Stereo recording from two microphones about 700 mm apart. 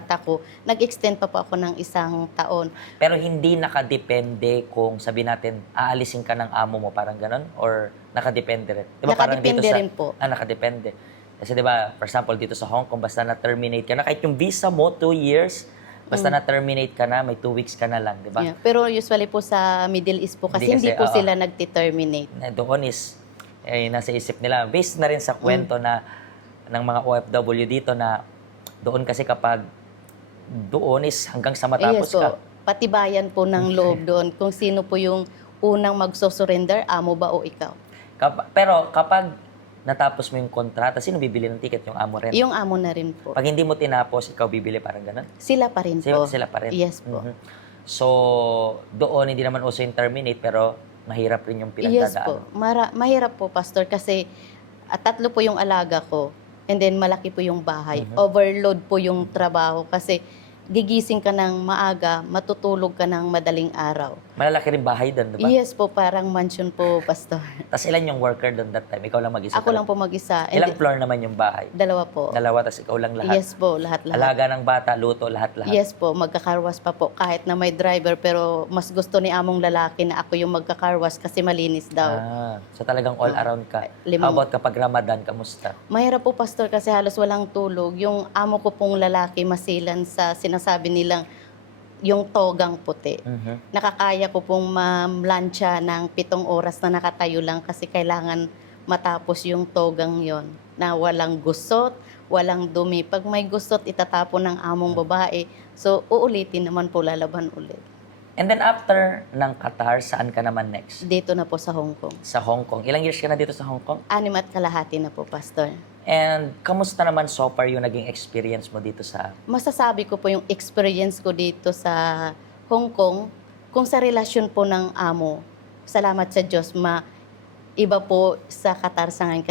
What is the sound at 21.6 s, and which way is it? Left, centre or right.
A woman's voice, left.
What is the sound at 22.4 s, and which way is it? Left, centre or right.
Speech, right.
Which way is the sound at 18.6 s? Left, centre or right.
Left.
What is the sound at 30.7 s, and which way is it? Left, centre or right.
Speech, right.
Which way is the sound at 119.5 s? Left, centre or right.
Left.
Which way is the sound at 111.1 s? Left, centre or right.
Left.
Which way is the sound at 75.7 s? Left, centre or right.
Left.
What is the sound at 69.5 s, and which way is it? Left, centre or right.
A woman's voice, left.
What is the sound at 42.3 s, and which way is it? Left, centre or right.
A woman's voice, left.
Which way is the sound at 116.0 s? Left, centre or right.
Right.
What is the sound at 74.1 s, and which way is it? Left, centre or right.
Speech, right.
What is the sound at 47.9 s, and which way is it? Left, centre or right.
Speech, right.